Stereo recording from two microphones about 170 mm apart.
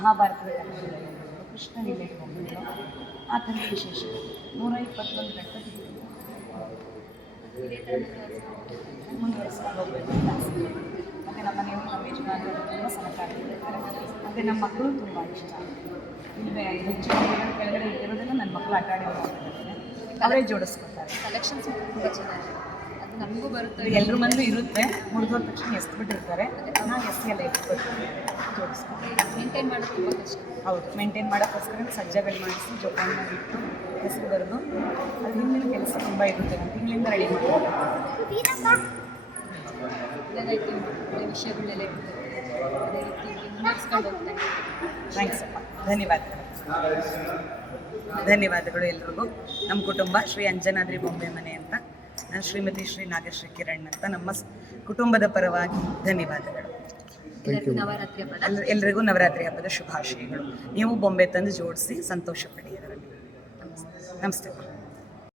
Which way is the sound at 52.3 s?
10° left (ahead or behind).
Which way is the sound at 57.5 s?
20° right (ahead or behind).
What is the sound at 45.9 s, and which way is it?
A man's voice, 5° left (ahead or behind).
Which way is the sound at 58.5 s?
Centre (ahead or behind).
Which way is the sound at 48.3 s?
5° left (ahead or behind).